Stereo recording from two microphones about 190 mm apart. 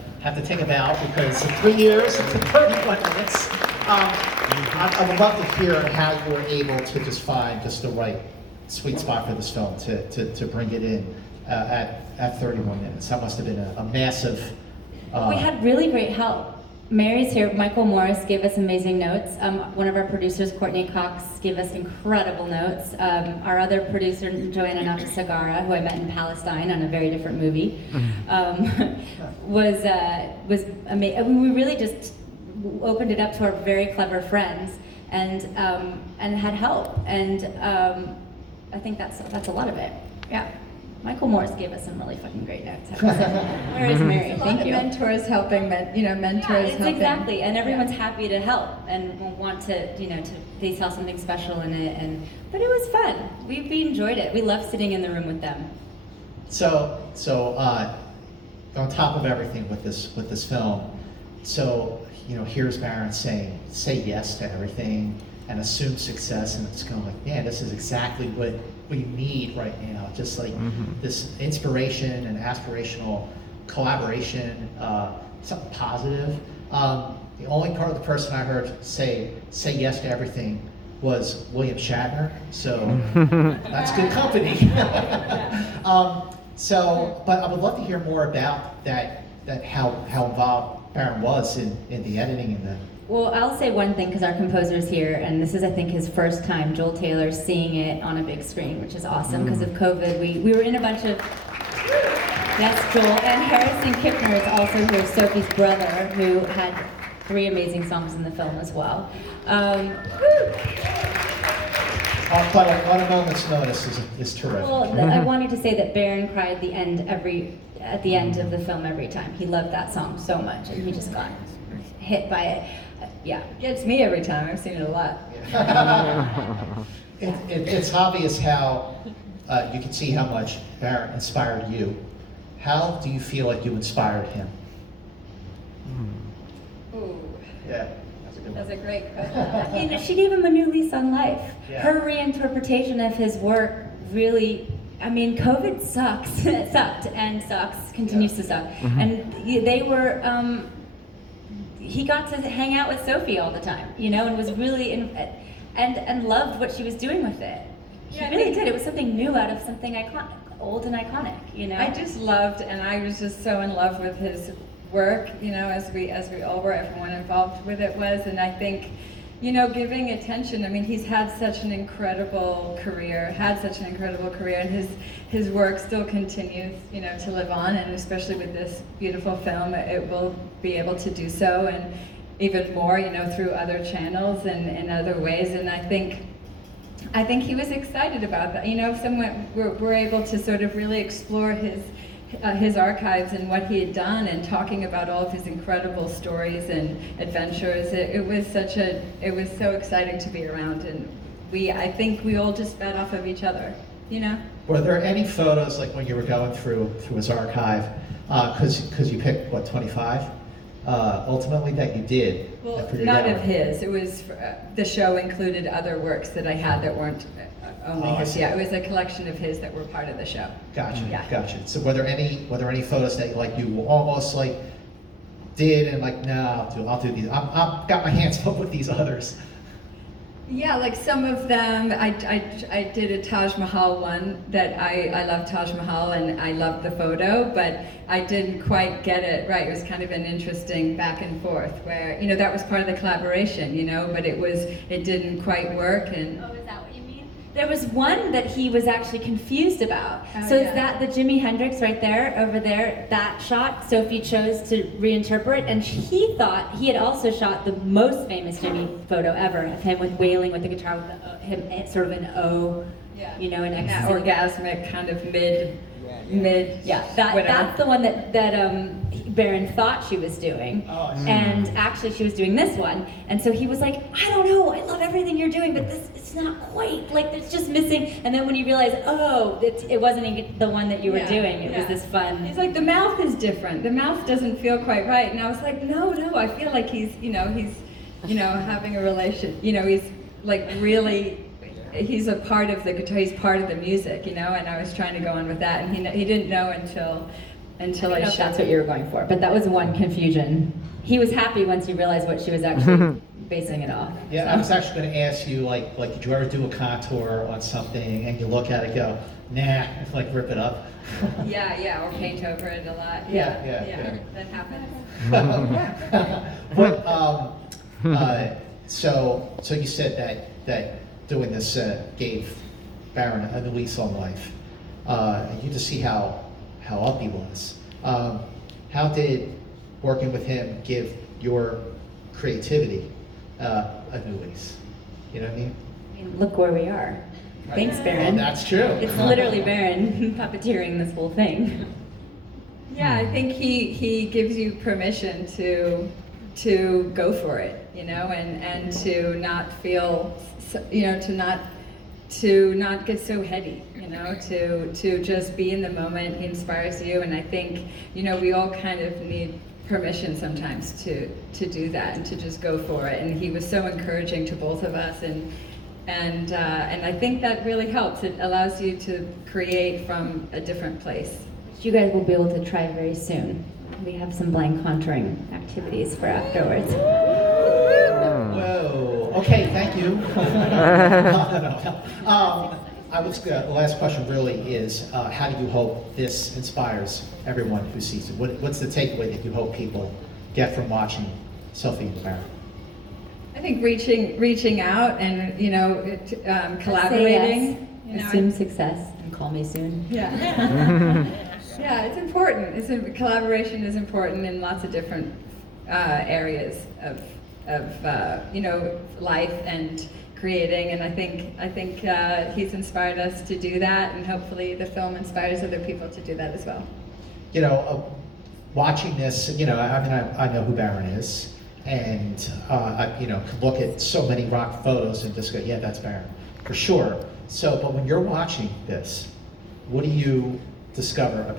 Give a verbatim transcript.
have to take a bow because of three years and thirty-one minutes. Um, I, I would love to hear how you were able to just find just the right sweet spot for this film to, to, to bring it in uh, at, at thirty-one minutes. That must have been a, a massive... Uh, we had really great help. Mary's here. Michael Morris gave us amazing notes. Um, one of our producers, Courtney Cox, gave us incredible notes. Um, our other producer, Joanna Nakasagara, who I met in Palestine on a very different movie, um, was uh, was amazing. We really just opened it up to our very clever friends and um, and had help. And um, I think that's that's a lot of it. Yeah. Michael Morris gave us some really fucking great notes. Where is Mary? Thank you. Mentors helping, men, you know, mentors yeah, helping. Exactly, and everyone's yeah. happy to help and want to, you know, to they saw something special in it, and but it was fun. We we enjoyed it. We loved sitting in the room with them. So so uh, on top of everything with this with this film, so you know, here's Baron saying say yes to everything and assume success, and it's going like, man, this is exactly what we need right now, just like mm-hmm. this inspiration and aspirational collaboration, uh, something positive. Um, the only part of the person I heard say say yes to everything was William Shatner, so that's good company. um, so, but I would love to hear more about that, that how, how involved Baron was in, in the editing and the Well, I'll say one thing because our composer's here, and this is, I think, his first time, Joel Taylor, seeing it on a big screen, which is awesome because mm. of COVID. We we were in a bunch of, yes, Joel, and Harrison Kipner is also here, Sophie's brother, who had three amazing songs in the film as well. Um, Oh, but on a moment's notice is, is terrific. Well, the, I wanted to say that Baron cried the end every at the end of the film every time. He loved that song so much, and he just got hit by it. Yeah, gets me every time. I've seen it a lot. it, it, it's obvious how uh, you can see how much Baron inspired you. How do you feel like you inspired him? Ooh. Yeah, that's a good one. That's a great question. You know, she gave him a new lease on life. Yeah. Her reinterpretation of his work really. I mean, COVID sucks. It sucked and sucks. Continues yeah. to suck. Mm-hmm. And they were. Um, He got to hang out with Sophie all the time, you know, and was really in, and and loved what she was doing with it. He yeah, really did. It was something new out of something iconic, old and iconic, you know. I just loved, and I was just so in love with his work, you know, as we as we all were, everyone involved with it was, and I think, you know, giving attention. I mean, he's had such an incredible career, had such an incredible career, and his his work still continues, you know, to live on, and especially with this beautiful film, it will be able to do so, and even more, you know, through other channels and in other ways. And I think, I think he was excited about that. You know, someone we're, we're able to sort of really explore his uh, his archives and what he had done, and talking about all of his incredible stories and adventures. It, it was such a, it was so exciting to be around, and we, I think we all just fed off of each other, you know. Were there any photos, like when you were going through through his archive, because uh, because you picked what twenty-five, uh, ultimately that you did? Well, not of his. It was uh, the show included other works that I had that weren't only oh, his. Yeah, it was a collection of his that were part of the show. Gotcha. Yeah. Gotcha. So were there any were there any photos that like you almost like did, and like, no, I'll do, I'll do these. I'm, I've got my hands full with these others. Yeah, like some of them, I, I, I did a Taj Mahal one that I, I love Taj Mahal and I loved the photo, but I didn't quite get it right. It was kind of an interesting back and forth where, you know, that was part of the collaboration, you know, but it was, it didn't quite work. And oh, is that what you mean? There was one that he was actually confused about. Oh, so yeah. Is that the Jimi Hendrix right there, over there, that shot? Sophie chose to reinterpret, and he thought he had also shot the most famous Jimmy photo ever of him with wailing with the guitar, with the, uh, him sort of an O, yeah. you know, an ecstasy. Orgasmic kind of mid, yeah, yeah. mid. Yeah, that, that's the one that that um, Baron thought she was doing, oh, and actually she was doing this one, and so he was like, I don't know, I love everything you're doing, but this it's not quite, like it's just missing. And then when you realize, oh, it, it wasn't even the one that you were yeah, doing, it yeah. was this fun. He's like, the mouth is different, the mouth doesn't feel quite right, and I was like, no, no, I feel like he's, you know, he's, you know, having a relation, you know, he's like really, he's a part of the guitar, he's part of the music, you know, and I was trying to go on with that, and he he didn't know until until I, I shot. That's what you were going for, but that was one confusion. He was happy once he realized what she was actually basing it off. Yeah, so. I was actually going to ask you, like, like, did you ever do a contour on something and you look at it and go, nah, it's like rip it up? yeah, yeah, or paint over it a lot. Yeah, yeah, yeah, yeah. That happens. But um, uh, so so you said that that doing this uh, gave Baron a new lease on life, uh, and you just see how how up he was. Um, how did working with him give your creativity uh, a new lease? You know what I mean? I mean, look where we are. Right. Thanks, Baron. Oh, that's true. It's literally Baron puppeteering this whole thing. Yeah, I think he he gives you permission to to go for it, you know, and and to not feel, you know, to not to not get so heady, you know, to to just be in the moment. He inspires you, and I think, you know, we all kind of need permission sometimes to to do that and to just go for it. And he was so encouraging to both of us, and and uh, and I think that really helps. It allows you to create from a different place. Which you guys will be able to try very soon. We have some blank contouring activities for afterwards. Whoa. Okay, thank you. no, no, no. Um, I was uh, the last question really is, uh, how do you hope this inspires everyone who sees it? What, what's the takeaway that you hope people get from watching Sophie and Baron? I think reaching reaching out and, you know, it, um, collaborating. Yes. You know, Assume I, success and call me soon. Yeah. Yeah, it's important. It's a, collaboration is important in lots of different uh, areas of, of uh, you know, life and creating. And I think I think uh, he's inspired us to do that, and hopefully the film inspires other people to do that as well. You know, uh, watching this, you know, I mean, I, I know who Baron is, and uh, I, you know, could look at so many rock photos and just go, yeah, that's Baron for sure. So, but when you're watching this, what do you discover about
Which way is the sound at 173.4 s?
55° right (ahead or behind).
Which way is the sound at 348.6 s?
55° right (ahead or behind).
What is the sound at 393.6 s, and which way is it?
A woman's voice, 55° right (ahead or behind).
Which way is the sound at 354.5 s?
50° right (ahead or behind).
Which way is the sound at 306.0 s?
50° right (ahead or behind).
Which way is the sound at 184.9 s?
55° right (ahead or behind).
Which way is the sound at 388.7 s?
50° right (ahead or behind).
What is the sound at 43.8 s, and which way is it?
A woman's voice, 50° right (ahead or behind).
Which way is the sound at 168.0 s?
50° right (ahead or behind).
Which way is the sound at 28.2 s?
55° right (ahead or behind).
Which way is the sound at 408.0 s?
55° right (ahead or behind).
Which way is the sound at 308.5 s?
55° right (ahead or behind).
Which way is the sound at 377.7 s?
55° left (ahead or behind).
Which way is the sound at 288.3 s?
55° right (ahead or behind).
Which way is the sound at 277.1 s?
55° right (ahead or behind).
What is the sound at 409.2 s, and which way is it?
A woman's voice, 55° right (ahead or behind).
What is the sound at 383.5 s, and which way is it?
A woman's voice, 50° right (ahead or behind).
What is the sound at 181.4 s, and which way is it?
A woman's voice, 50° right (ahead or behind).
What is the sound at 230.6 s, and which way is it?
A woman's voice, 50° right (ahead or behind).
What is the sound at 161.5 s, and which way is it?
A woman's voice, 50° right (ahead or behind).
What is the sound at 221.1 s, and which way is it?
A woman's voice, 55° right (ahead or behind).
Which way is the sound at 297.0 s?
50° right (ahead or behind).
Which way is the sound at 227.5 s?
50° right (ahead or behind).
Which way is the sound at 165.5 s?
50° right (ahead or behind).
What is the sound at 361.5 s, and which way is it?
A woman's voice, 50° right (ahead or behind).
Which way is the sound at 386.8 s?
50° right (ahead or behind).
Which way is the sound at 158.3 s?
50° right (ahead or behind).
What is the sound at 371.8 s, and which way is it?
A woman's voice, 55° right (ahead or behind).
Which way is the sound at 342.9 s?
50° right (ahead or behind).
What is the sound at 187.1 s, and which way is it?
A woman's voice, 50° right (ahead or behind).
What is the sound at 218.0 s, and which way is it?
A woman's voice, 55° right (ahead or behind).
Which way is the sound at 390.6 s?
50° right (ahead or behind).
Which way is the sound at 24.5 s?
50° right (ahead or behind).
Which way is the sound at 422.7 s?
50° right (ahead or behind).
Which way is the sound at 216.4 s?
55° right (ahead or behind).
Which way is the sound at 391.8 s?
55° right (ahead or behind).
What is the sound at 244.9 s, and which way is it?
A woman's voice, 50° right (ahead or behind).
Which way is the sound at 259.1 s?
55° right (ahead or behind).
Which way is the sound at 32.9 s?
55° right (ahead or behind).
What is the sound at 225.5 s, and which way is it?
A woman's voice, 55° right (ahead or behind).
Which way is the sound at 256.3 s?
50° right (ahead or behind).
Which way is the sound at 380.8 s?
10° left (ahead or behind).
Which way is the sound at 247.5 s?
50° right (ahead or behind).